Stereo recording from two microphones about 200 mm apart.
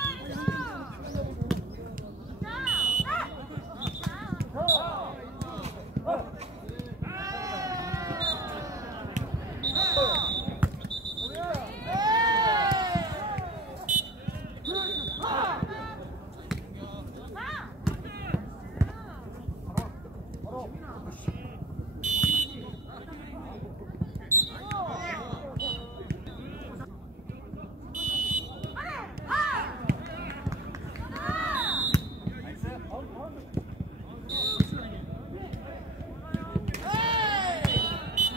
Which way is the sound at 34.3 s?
20° right (ahead or behind).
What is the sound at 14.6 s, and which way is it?
Basketball bounce, 20° right (ahead or behind).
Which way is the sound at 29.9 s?
50° right (ahead or behind).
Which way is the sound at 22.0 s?
40° right (ahead or behind).